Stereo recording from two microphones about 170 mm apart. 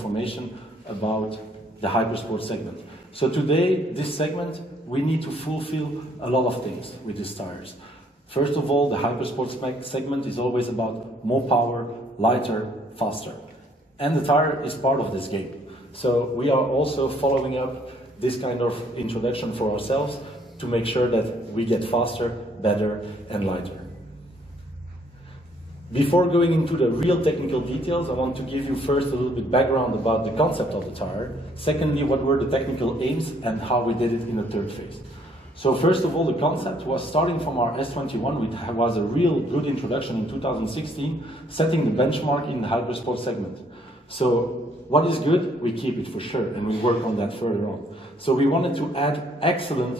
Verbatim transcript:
information about the hypersport segment. So today, this segment, we need to fulfill a lot of things with these tires. First of all, the hypersport segment is always about more power, lighter, faster. And the tire is part of this game. So we are also following up this kind of introduction for ourselves to make sure that we get faster, better, and lighter. Before going into the real technical details, I want to give you first a little bit background about the concept of the tire. Secondly, what were the technical aims and how we did it in the third phase. So first of all, the concept was starting from our S twenty-one, which was a real good introduction in two thousand sixteen, setting the benchmark in the hypersport segment. So what is good, we keep it for sure, and we work on that further on. So we wanted to add excellent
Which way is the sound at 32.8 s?
35° left (ahead or behind).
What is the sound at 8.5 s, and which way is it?
A man's voice, 30° left (ahead or behind).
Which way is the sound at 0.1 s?
35° left (ahead or behind).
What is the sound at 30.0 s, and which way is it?
Speech, 35° left (ahead or behind).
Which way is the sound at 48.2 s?
30° left (ahead or behind).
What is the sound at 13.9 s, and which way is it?
A man's voice, 30° left (ahead or behind).